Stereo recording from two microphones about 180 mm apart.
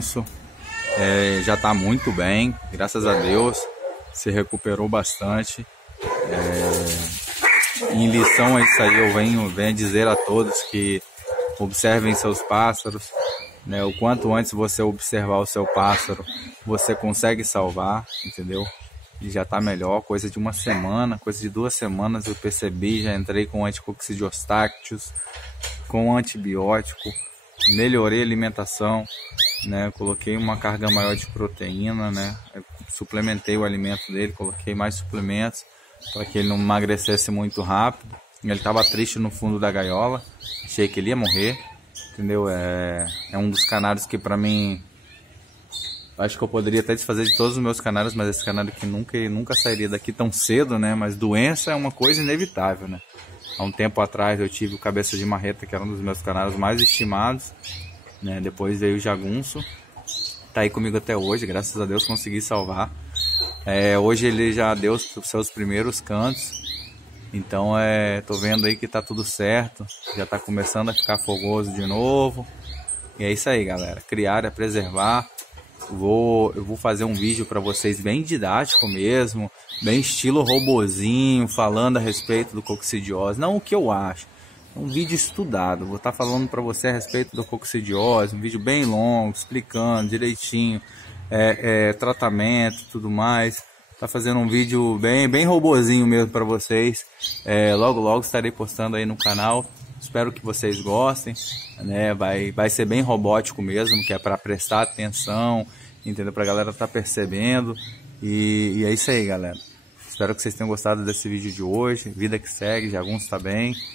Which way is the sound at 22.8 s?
5° right (ahead or behind).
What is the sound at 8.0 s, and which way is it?
Speech, centre (ahead or behind).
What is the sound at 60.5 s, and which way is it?
A man's voice, 5° left (ahead or behind).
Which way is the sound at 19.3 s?
5° left (ahead or behind).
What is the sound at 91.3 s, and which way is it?
A man's voice, 20° left (ahead or behind).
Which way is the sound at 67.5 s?
Centre (ahead or behind).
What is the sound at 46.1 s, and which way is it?
Speech, 25° right (ahead or behind).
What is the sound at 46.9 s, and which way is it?
A man's voice, 5° right (ahead or behind).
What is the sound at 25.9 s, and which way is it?
Speech, 10° left (ahead or behind).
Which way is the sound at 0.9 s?
5° right (ahead or behind).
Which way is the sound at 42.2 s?
10° right (ahead or behind).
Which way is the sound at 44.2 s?
15° right (ahead or behind).